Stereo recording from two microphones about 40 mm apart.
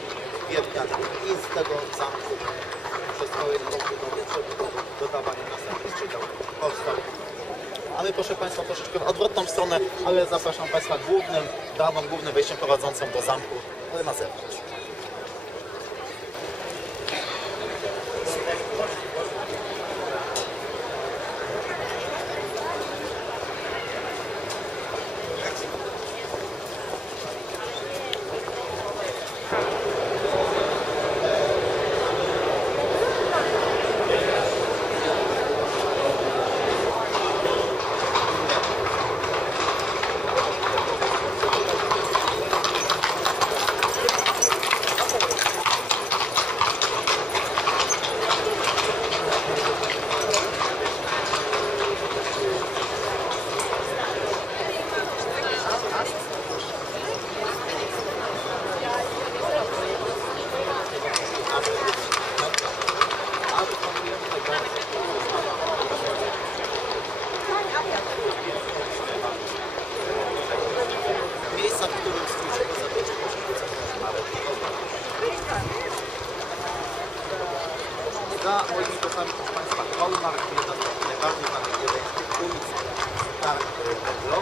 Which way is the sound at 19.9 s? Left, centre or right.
Centre.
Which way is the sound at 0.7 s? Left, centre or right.
Left.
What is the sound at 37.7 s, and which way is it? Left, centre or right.
Train, left.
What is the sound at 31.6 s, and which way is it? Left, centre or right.
Vehicle, left.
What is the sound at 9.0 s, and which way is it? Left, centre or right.
Speech, centre.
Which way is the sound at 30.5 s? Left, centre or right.
Left.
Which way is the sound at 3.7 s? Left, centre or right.
Centre.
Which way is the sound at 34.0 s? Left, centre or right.
Left.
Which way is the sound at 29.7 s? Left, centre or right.
Left.